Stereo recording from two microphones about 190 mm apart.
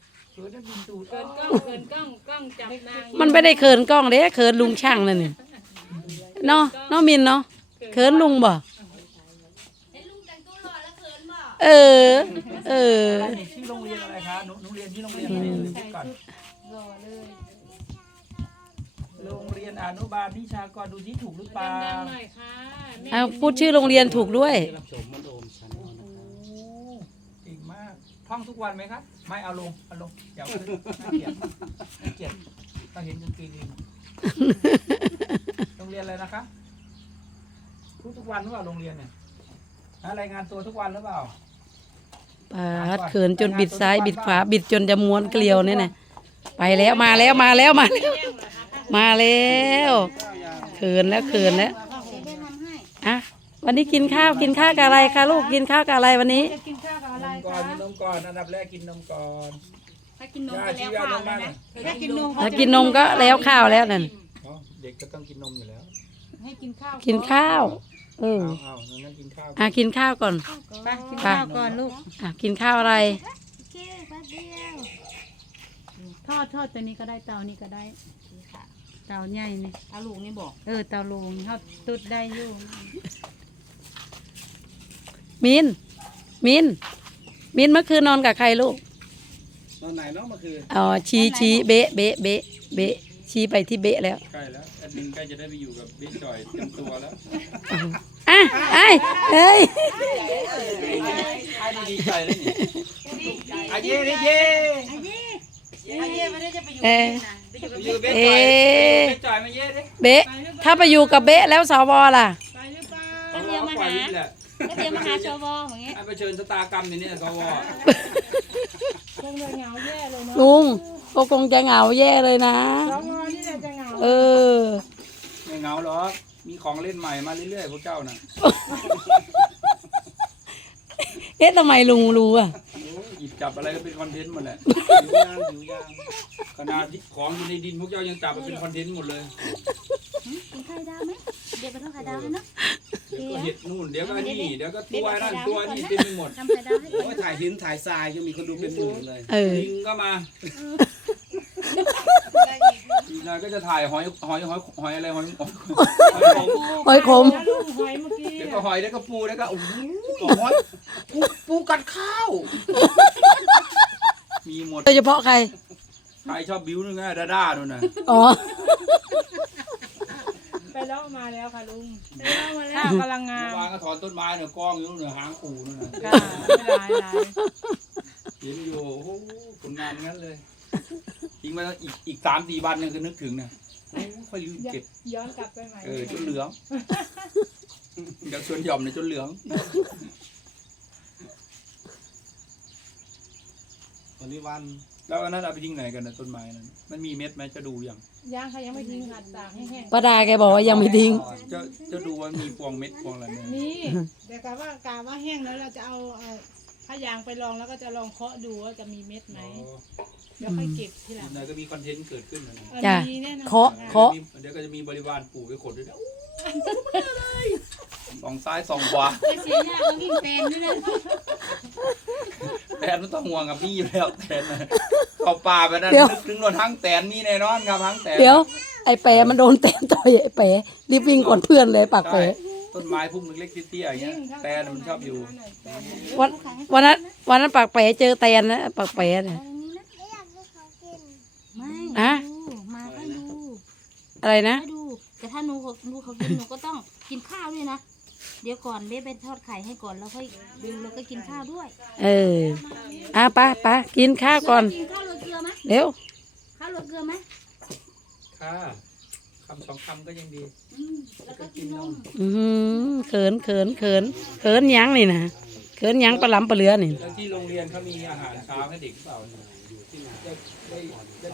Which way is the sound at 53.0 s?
5° left (ahead or behind).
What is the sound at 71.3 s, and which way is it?
A woman's voice, 70° left (ahead or behind).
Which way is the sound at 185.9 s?
5° right (ahead or behind).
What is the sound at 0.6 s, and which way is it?
Speech, 25° right (ahead or behind).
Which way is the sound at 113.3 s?
5° left (ahead or behind).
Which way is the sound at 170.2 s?
15° left (ahead or behind).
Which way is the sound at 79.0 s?
70° left (ahead or behind).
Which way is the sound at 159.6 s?
20° left (ahead or behind).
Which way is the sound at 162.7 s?
25° left (ahead or behind).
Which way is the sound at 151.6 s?
15° left (ahead or behind).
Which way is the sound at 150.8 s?
15° left (ahead or behind).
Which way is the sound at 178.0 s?
10° left (ahead or behind).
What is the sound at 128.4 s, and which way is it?
Laughter, 25° left (ahead or behind).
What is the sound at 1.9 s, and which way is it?
Speech, 55° left (ahead or behind).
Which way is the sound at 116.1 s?
55° left (ahead or behind).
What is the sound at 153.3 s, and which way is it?
Speech, 15° right (ahead or behind).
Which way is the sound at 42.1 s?
Centre (ahead or behind).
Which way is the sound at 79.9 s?
10° left (ahead or behind).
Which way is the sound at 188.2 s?
Centre (ahead or behind).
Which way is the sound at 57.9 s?
55° right (ahead or behind).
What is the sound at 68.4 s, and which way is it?
Speech, 10° right (ahead or behind).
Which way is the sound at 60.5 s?
55° right (ahead or behind).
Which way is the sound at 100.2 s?
20° right (ahead or behind).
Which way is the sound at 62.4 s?
5° left (ahead or behind).